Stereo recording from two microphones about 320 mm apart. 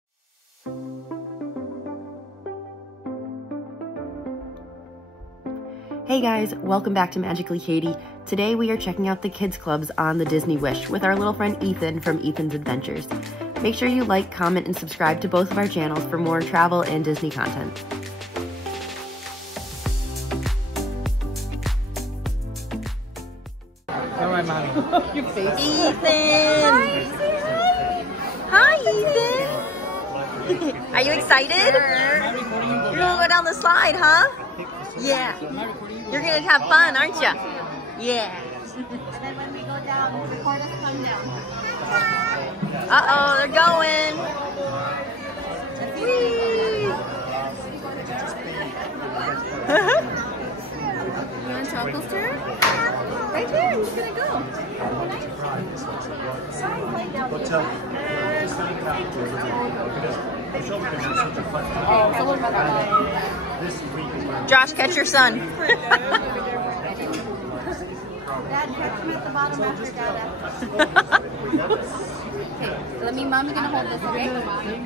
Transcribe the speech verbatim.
Hey guys, welcome back to Magically Katie. Today we are checking out the kids clubs on the Disney Wish with our little friend Ethan from Ethan's Adventures. Make sure you like, comment, and subscribe to both of our channels for more travel and Disney content. Hi, Mommy. Your face. Ethan! Hi, Ethan! Are you excited? You're gonna go down the slide, huh? Yeah. You're gonna have fun, aren't you? Yeah. Then when we go down, record us come down. Uh-oh, they're going. Whee! You want a chocolate stir? Right there, I'm just gonna go. Oh, someone got that. Josh, catch your son. Dad, catch him at the bottom after Dada. Okay, let me, Mom's gonna hold this, okay?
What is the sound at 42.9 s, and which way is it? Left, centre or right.
Music, centre.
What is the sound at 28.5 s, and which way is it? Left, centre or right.
Speech, centre.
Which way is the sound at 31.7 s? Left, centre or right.
Left.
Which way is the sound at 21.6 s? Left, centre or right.
Centre.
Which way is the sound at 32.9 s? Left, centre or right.
Centre.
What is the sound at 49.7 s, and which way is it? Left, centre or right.
Speech, centre.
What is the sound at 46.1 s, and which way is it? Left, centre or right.
Speech, centre.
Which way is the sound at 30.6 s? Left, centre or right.
Centre.